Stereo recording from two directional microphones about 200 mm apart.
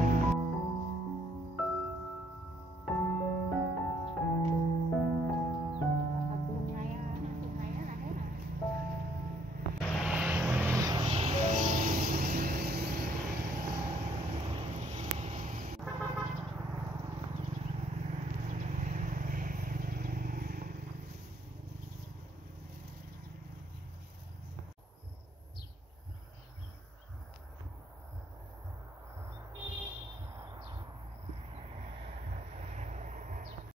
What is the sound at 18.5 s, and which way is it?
Vehicle, 40° right (ahead or behind).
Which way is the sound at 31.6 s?
30° right (ahead or behind).